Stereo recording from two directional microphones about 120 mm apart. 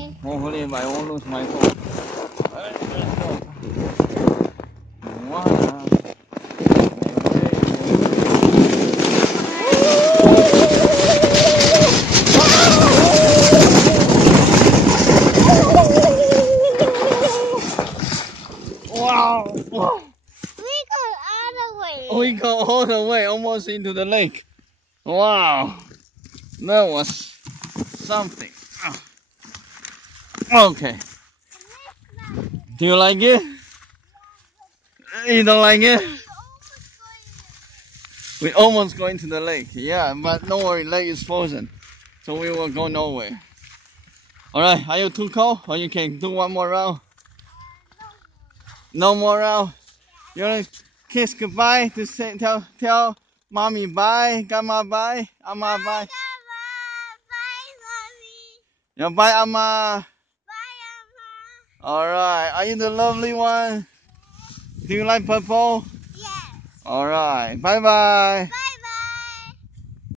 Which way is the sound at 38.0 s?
30° right (ahead or behind).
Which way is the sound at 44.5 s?
45° right (ahead or behind).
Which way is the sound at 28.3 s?
25° right (ahead or behind).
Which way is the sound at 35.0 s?
15° right (ahead or behind).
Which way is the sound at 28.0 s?
35° right (ahead or behind).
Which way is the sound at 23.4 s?
35° right (ahead or behind).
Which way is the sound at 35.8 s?
25° right (ahead or behind).